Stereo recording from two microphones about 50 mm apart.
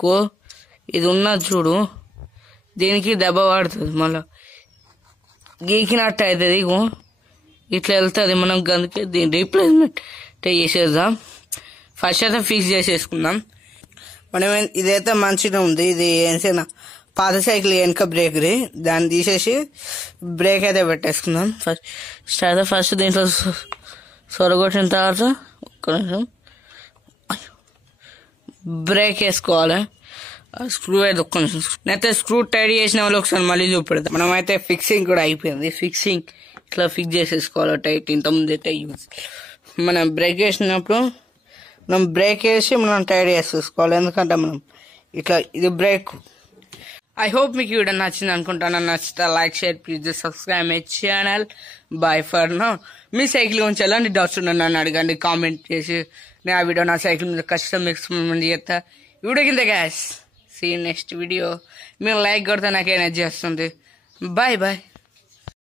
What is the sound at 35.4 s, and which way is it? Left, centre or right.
Speech, right.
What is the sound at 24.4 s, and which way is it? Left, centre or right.
Speech, right.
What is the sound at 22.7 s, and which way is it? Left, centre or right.
Speech, right.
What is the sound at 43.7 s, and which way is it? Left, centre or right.
Speech, centre.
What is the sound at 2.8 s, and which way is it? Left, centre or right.
A man's voice, right.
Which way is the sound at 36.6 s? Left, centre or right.
Right.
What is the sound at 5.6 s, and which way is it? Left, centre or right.
Speech, right.